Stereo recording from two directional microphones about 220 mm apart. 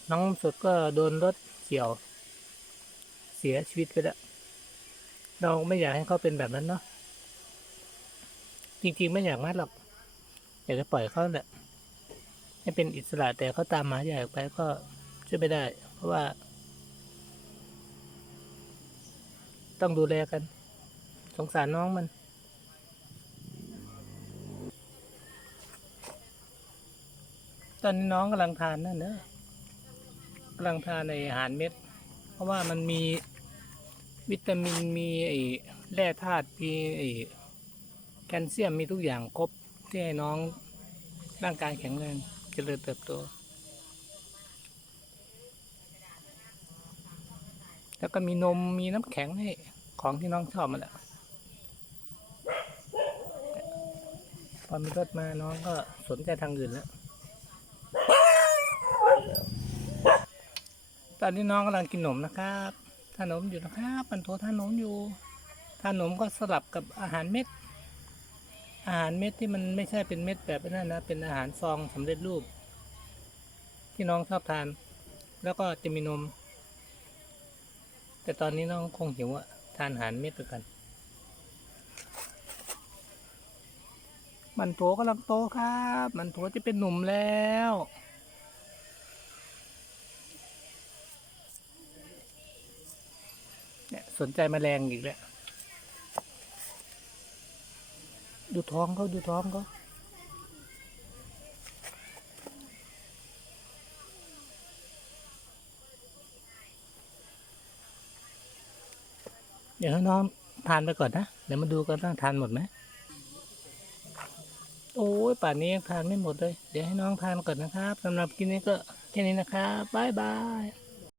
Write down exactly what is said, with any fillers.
น้องสดก็โดนรถเฉี่ยวเสียชีวิตไปแล้วเราไม่อยากให้เขาเป็นแบบนั้นเนาะจริงๆไม่อยากมัดหรอกอยากจะปล่อยเขาแหละให้เป็นอิสระแต่เขาตามหมาใหญ่ไปก็ช่วยไม่ได้เพราะว่าต้องดูแลกันสงสารน้องมันตอนนี้น้องกำลังทานนั่นนะกำลังทานในอาหารเม็ดเพราะว่ามันมีวิตามินมีไอ้แร่ธาตุมีไอ้แคลเซียมมีทุกอย่างครบที่ให้น้องร่างกายแข็งแรงเจริญเติบโตแล้วก็มีนมมีน้ำแข็งให้ของที่น้องชอบมาแหละพอมีรถมาน้องก็สนใจทางอื่นแล้วตอนนี้น้องกำลังกินขนมนะครับทานขนมอยู่นะครับมันโถทานขนมอยู่ทานขนมก็สลับกับอาหารเม็ดอาหารเม็ดที่มันไม่ใช่เป็นเม็ดแบบนั้นนะเป็นอาหารซองสำเร็จรูปที่น้องชอบทานแล้วก็จะมีนมแต่ตอนนี้น้องคงหิวอะทานอาหารเม็ดไปกันมันโถกำลังโตครับมันโถจะเป็นหนุ่มแล้วเนี่ยสนใจแมลงอีกแล้วดูท้องเขาดูท้องเขาเดี๋ยวให้น้องทานไปก่อนนะเดี๋ยวมาดูกันว่าทานหมดไหมโอ้ยป่านนี้ยังทานไม่หมดเลยเดี๋ยวให้น้องทานก่อนนะครับสำหรับกินนี้ก็แค่นี้นะครับบ๊ายบาย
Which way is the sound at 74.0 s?
5° left (ahead or behind).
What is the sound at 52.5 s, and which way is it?
Bow-wow, 55° left (ahead or behind).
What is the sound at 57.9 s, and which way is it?
Dog, 45° left (ahead or behind).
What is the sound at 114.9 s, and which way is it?
Speech, centre (ahead or behind).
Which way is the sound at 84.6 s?
15° left (ahead or behind).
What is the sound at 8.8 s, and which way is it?
Speech, 5° right (ahead or behind).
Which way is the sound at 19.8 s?
5° right (ahead or behind).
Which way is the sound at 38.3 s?
Centre (ahead or behind).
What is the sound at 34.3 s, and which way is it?
Speech, centre (ahead or behind).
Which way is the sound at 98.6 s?
Centre (ahead or behind).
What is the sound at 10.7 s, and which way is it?
Speech, centre (ahead or behind).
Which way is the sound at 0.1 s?
5° right (ahead or behind).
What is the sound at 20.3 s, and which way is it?
Speech, 5° right (ahead or behind).